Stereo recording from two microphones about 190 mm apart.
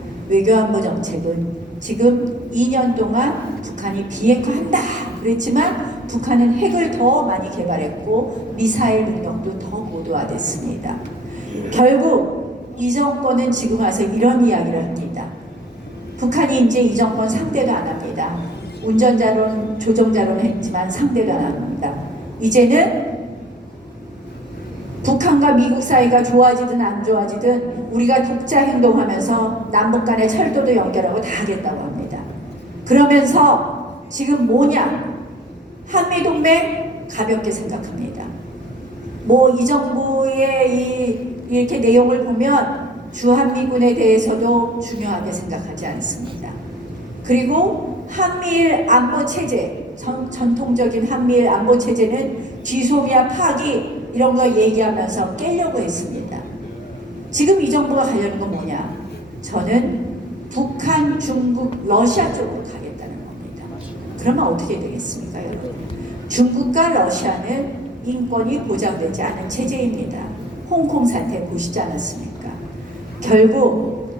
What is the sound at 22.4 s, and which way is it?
A woman's voice, 40° right (ahead or behind).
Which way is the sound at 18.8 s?
40° right (ahead or behind).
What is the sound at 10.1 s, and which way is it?
A woman's voice, 40° right (ahead or behind).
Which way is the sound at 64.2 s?
40° right (ahead or behind).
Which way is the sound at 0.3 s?
40° right (ahead or behind).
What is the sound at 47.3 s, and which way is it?
A woman's voice, 40° right (ahead or behind).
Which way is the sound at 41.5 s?
40° right (ahead or behind).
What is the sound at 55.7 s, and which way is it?
A woman's voice, 40° right (ahead or behind).